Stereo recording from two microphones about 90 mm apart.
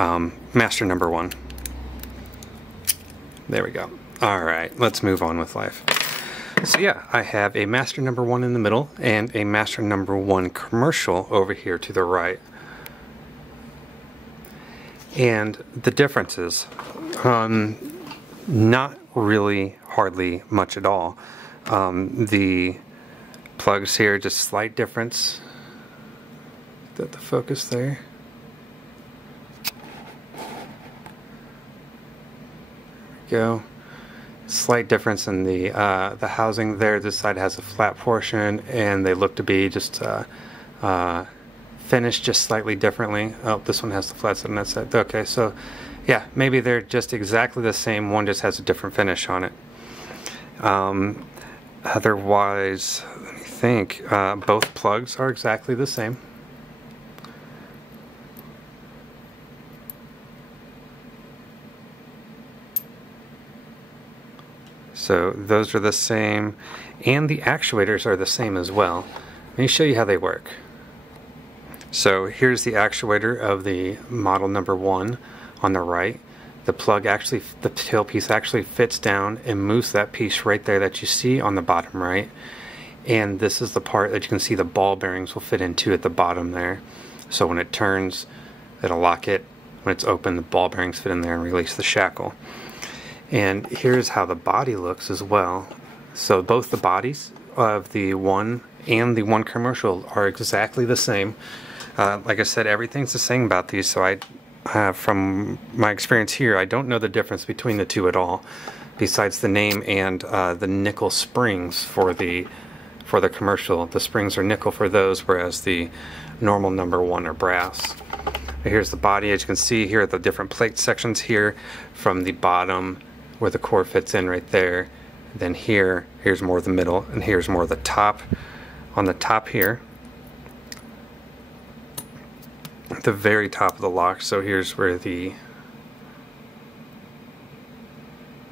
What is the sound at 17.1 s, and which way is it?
Speech, 20° left (ahead or behind).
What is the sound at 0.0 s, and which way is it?
Speech, centre (ahead or behind).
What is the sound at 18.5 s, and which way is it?
Speech, 15° right (ahead or behind).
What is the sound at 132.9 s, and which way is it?
Speech, 5° right (ahead or behind).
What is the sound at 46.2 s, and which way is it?
Speech, 10° right (ahead or behind).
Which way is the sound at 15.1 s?
10° right (ahead or behind).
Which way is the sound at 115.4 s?
Centre (ahead or behind).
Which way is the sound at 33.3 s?
10° right (ahead or behind).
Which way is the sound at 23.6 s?
15° right (ahead or behind).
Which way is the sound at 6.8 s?
15° right (ahead or behind).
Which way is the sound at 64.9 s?
10° right (ahead or behind).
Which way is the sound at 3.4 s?
10° right (ahead or behind).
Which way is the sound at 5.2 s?
15° left (ahead or behind).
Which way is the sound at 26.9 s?
10° right (ahead or behind).